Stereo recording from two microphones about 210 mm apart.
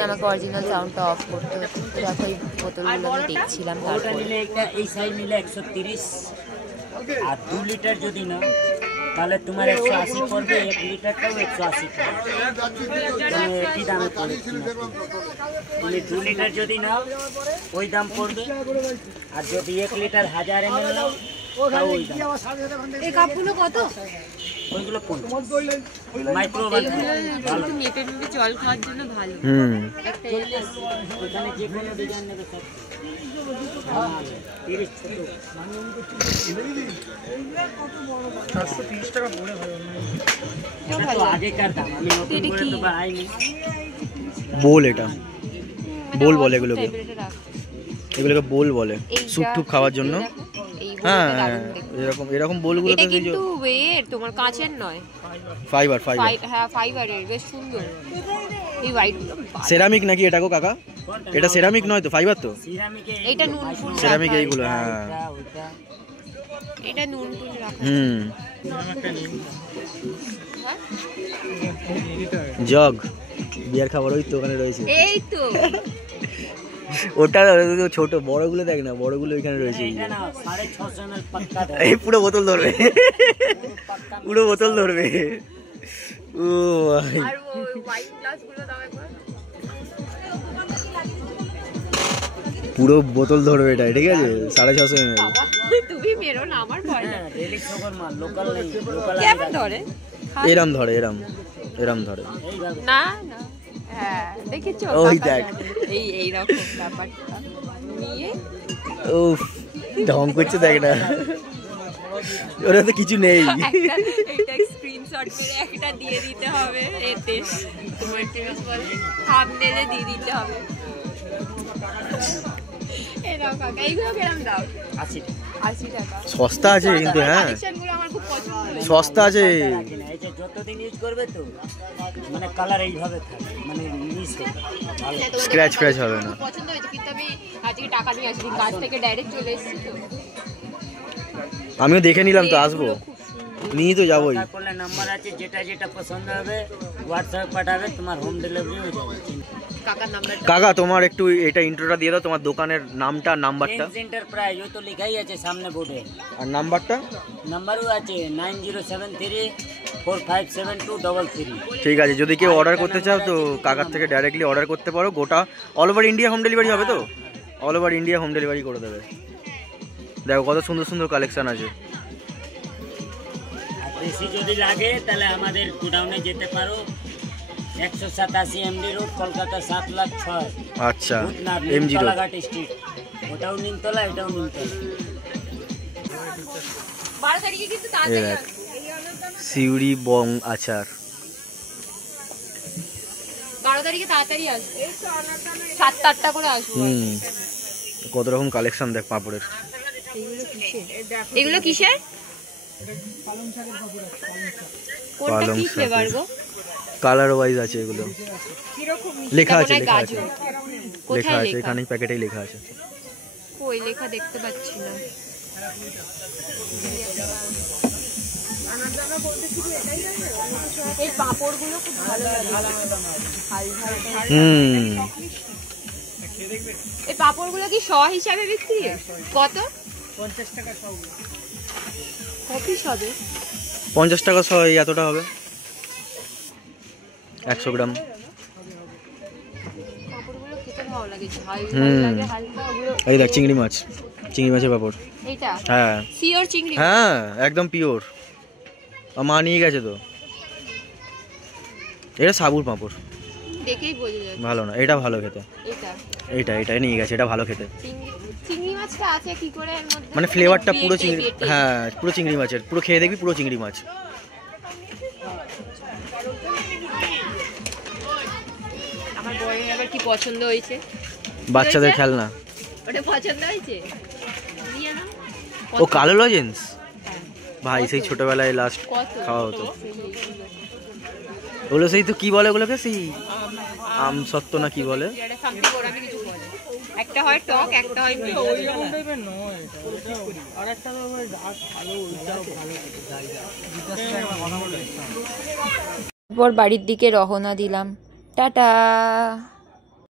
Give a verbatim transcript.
আমাকে অরিজিনাল সাউন্ডটা অফ করতে হতো। দেখো এই বোতলগুলো আমি দেখছিলাম। তারপরে এই সাইজ নিলে একশো তিরিশ, আর দু লিটার যদি না তাহলে তোমার একশো আশি পড়বে, এক লিটারটাও একশো আশি পড়বে, একই দামে পড়বে। তুমি দু লিটার যদি নাও ওই দাম পড়বে, আর যদি এক লিটার হাজার এম এল নাও তাও ওই দাম। এই কাপগুলো কত? ওইগুলো মাইক্রোওয়েভ ভালো, মেপে মেপে জল খাওয়ার জন্য ভালো। হুম এখানে যে কোনো ডিজাইন নেবে সব তিরিশ ছোট চারশো তিরিশ টাকা পড়ে ভালো। এটা তো আগেকার দাম, আমি নতুন করে তো বানাইনি। বোল, এটা বোল বলে এগুলোকে, এগুলোকে বোল বলে স্যুপ টুপ খাওয়ার জন্য। হ্যাঁ এরকম এরকম বোলগুলো তো কিন্তু ওয়েট তোমার কাচের নয়, ফাইবার ফাইবার হ্যাঁ ফাইবারের, বেশ সুন্দর। এই হোয়াইট সেরামিক নাকি এটা গো কাকা? এটা সেরামিক নয় তো, ফাইবার তো। এটা নুন ফুল সেরামিক এইগুলো। হ্যাঁ এটা নুন ফুল রাখা। হুম জগ বিয়ার খাবার ওই তো ওখানে রয়েছে। এই তো ওটা ছোট, বড়গুলো দেখ না, বড়গুলো এখানে রয়েছে। এই পুরো বোতল ধরবে, পুরো বোতল ধরবে। ও আর ওই ওয়াইন গ্লাসগুলো দাও একবার, পুরো বোতল ধরবে এটা। ঠিক আছে সাড়ে ছশো এম এল। তুমি মেরো না, আমার ভয় না। রেলি সুগার মাল লোকাল নেই, লোকাল কেমন ধরে? এরম ধরে, এরম এরম ধরে না না। হ্যাঁ দেখেছো ওই দেখ, এই এই রকম ব্যাপারটা নিয়ে উফ ঢং করছে দেখ না, ওরা তো কিছু নেই। একটা স্ক্রিনশট করে একটা দিয়ে দিতে হবে, এতে তোমার টিভিস বল থাম্বনেলে দিয়ে দিতে হবে। এরাও কাকা এইগুলো কেমন দাও? আশি টাকা। সস্তা আছে কিন্তু। হ্যাঁ কালেকশনগুলো আমার খুব পছন্দ, সস্তা আছে। এই যে যতদিন ইউজ করবে তো মানে কালার এইভাবে থাকে, মানে মিস হবে, ভালো স্ক্র্যাচ স্ক্র্যাচ হবে না। পছন্দ হয়েছে কিন্তু আমি আজকে টাকা নিয়ে আসি, কাজ থেকে ডাইরেক্ট চলে এসেছি তো। আমিও দেখে নিলাম তো, আসবো নিয়ে তো যাবোই। তারপরে নাম্বার আছে, যেটা যেটা পছন্দ হবে হোয়াটসঅ্যাপ পাঠাবে, তোমার হোম ডেলিভারি হয়ে যাবে। কাকা নাম্বার, কাকা তোমার একটু এটা ইন্ট্রোটা দিয়ে দাও, তোমার দোকানের নামটা, নাম্বারটা। এন্টারপ্রাইজ ওই তো লেখাই আছে সামনে বোর্ডে। আর নাম্বারটা? নাম্বারও আছে nine zero seven three four five seven two double three. ঠিক আছে, যদি কেউ অর্ডার করতে চাও তো কাকার থেকে ডাইরেক্টলি অর্ডার করতে পারো। গোটা all over India home delivery হবে তো? All over India home delivery করে দেবে। দেখো কত সুন্দর সুন্দর কালেকশন আছে। বেশি যদি লাগে তাহলে আমাদের গোডাউনে যেতে পারো, একশো সাতাশি এমডি রোড, কলকাতা সাত লাখ ছয়। আচ্ছা, এমজি রোড, স্ট্রিট, ওটাও নিমতলা, এটাও নিমতলা। বারো তারিখে কিন্তু তাড়াতাড়ি আসবে সিউড়ি বং আচার, বারো তারিখে তাড়াতাড়ি আসবে, সাতটা আটটা করে আসবে। হুম, কত রকম কালেকশন দেখ পাপড়ের। এগুলো কিসের? পালং শাকের পাপড় আছে, পালং শাক। কোনটা কি ফ্লেভার গো? কালার ওয়াইজ আছে এগুলো, লেখা আছে, লেখা আছে, লেখা আছে এখানেই, প্যাকেটেই লেখা আছে। কই লেখা দেখতে পাচ্ছি না। এই পাপড়গুলো খুব ভালো লাগে, হুম। এই পাপড়গুলো কি শ হিসাবে বিক্রি? কত? পঞ্চাশ টাকা শ। কপিস হবে পঞ্চাশ টাকা শ, এতটা হবে একশো গ্রাম। এই দেখ চিংড়ি মাছ, চিংড়ি মাছের পাপড়। হ্যাঁ পিওর চিংড়ি, হ্যাঁ একদম পিওর। মা নিয়ে গেছে তো। এটা সাবুর পাপড়, দেখেই বোঝা যায় ভালো না। এটা ভালো খেতে, এটা এটা এটা নিয়ে গেছে, এটা ভালো খেতে। চিংড়ি মাছটা আছে কি করে এর মধ্যে, মানে ফ্লেভারটা পুরো চিংড়ি, হ্যাঁ পুরো চিংড়ি মাছের, পুরো খেয়ে দেখবি পুরো চিংড়ি মাছ। আমার বরের আবার কি পছন্দ হয়েছে? বাচ্চাদের খেলনা। ওটা পছন্দ হয়েছে, নিয়ে নাও। ও কালো লজেন্স, ভাই সেই ছোটবেলায় লাস্ট খাওয়া হতো ওগুলো। সেই তো কি বলে ওগুলোকে, সেই আম সত্য না কি বলে একটা হয় টক, একটা হয় মিষ্টি। ওই রকম টাইপের নয় এটা, আরেকটা তো ভাই ডার্ক ভালো, ওইটাও ভালো জায়গা। জিজ্ঞাসা করে কথা বলে তারপর বাড়ির দিকে রওনা দিলাম। টাটা।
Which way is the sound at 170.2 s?
10° left (ahead or behind).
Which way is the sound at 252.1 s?
25° left (ahead or behind).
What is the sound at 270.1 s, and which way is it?
Speech, 50° left (ahead or behind).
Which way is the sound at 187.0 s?
25° right (ahead or behind).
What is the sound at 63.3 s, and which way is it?
Speech, 15° right (ahead or behind).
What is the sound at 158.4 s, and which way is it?
Speech, 10° left (ahead or behind).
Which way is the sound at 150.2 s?
30° left (ahead or behind).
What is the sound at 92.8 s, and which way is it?
Speech, 45° left (ahead or behind).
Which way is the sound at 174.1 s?
50° left (ahead or behind).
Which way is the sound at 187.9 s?
40° right (ahead or behind).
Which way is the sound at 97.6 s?
15° left (ahead or behind).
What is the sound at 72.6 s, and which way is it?
Speech, 30° left (ahead or behind).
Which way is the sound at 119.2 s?
40° right (ahead or behind).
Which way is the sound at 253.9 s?
35° right (ahead or behind).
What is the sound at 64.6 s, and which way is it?
A man's voice, 20° left (ahead or behind).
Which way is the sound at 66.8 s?
30° right (ahead or behind).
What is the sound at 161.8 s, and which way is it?
A man's voice, 10° left (ahead or behind).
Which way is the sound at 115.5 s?
30° right (ahead or behind).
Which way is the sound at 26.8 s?
40° left (ahead or behind).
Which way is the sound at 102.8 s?
Centre (ahead or behind).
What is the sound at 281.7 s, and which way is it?
Speech, 25° left (ahead or behind).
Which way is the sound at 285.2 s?
55° left (ahead or behind).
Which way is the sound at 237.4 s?
25° left (ahead or behind).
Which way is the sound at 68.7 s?
70° left (ahead or behind).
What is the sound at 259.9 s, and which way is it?
Speech, 20° left (ahead or behind).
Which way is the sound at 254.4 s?
20° left (ahead or behind).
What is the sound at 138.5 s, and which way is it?
A woman's voice, 20° right (ahead or behind).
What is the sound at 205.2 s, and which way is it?
Speech, 35° right (ahead or behind).